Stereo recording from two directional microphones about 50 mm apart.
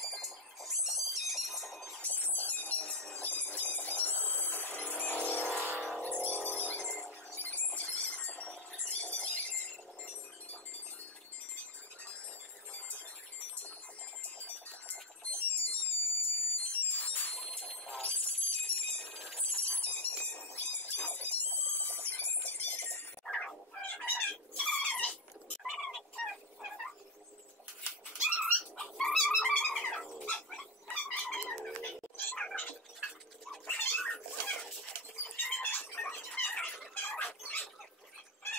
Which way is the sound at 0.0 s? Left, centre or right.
Centre.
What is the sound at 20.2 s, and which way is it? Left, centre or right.
Squeal, left.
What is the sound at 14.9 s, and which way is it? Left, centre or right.
Music, left.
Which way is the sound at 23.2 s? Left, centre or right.
Centre.